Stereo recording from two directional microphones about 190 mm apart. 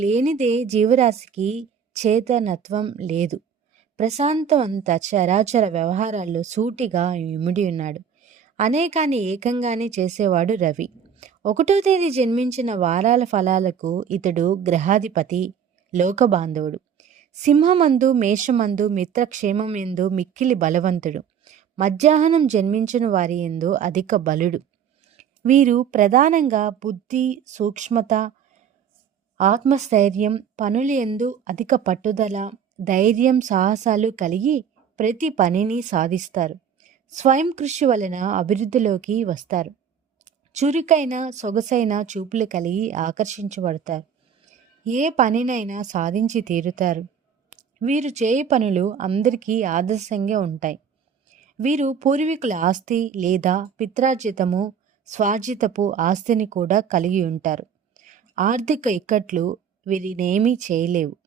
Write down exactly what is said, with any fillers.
లేనిదే జీవరాశికి చేతనత్వం లేదు. ప్రశాంతవంత చరాచర వ్యవహారాల్లో సూటిగా ఇమిడి ఉన్నాడు. అనేకాన్ని ఏకంగానే చేసేవాడు రవి. ఒకటో తేదీ జన్మించిన వారాల ఫలాలకు ఇతడు గ్రహాధిపతి, లోకబాంధవుడు. సింహమందు మేషమందు మిత్రక్షేమం ఎందు మిక్కిలి బలవంతుడు. మధ్యాహ్నం జన్మించిన వారి యందు అధిక బలుడు. వీరు ప్రధానంగా బుద్ధి, సూక్ష్మత, ఆత్మస్థైర్యం, పనుల యందు అధిక పట్టుదల, ధైర్యం, సాహసాలు కలిగి ప్రతి పనిని సాధిస్తారు. స్వయం కృషి వలన అభివృద్ధిలోకి వస్తారు. చురుకైన సొగసైన చూపులు కలిగి ఆకర్షించబడతారు. ఏ పనినైనా సాధించి తీరుతారు. వీరు చేయ పనులు అందరికీ ఆదర్శంగా ఉంటాయి. వీరు పూర్వీకుల ఆస్తి లేదా పిత్రార్జితము, స్వార్జితపు ఆస్తిని కూడా కలిగి ఉంటారు. ఆర్థిక ఇక్కట్లు వీరినేమీ చేయలేవు.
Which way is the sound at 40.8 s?
40° right (ahead or behind).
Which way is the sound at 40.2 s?
35° right (ahead or behind).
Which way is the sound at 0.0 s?
40° right (ahead or behind).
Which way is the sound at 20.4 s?
40° right (ahead or behind).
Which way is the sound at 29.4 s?
40° right (ahead or behind).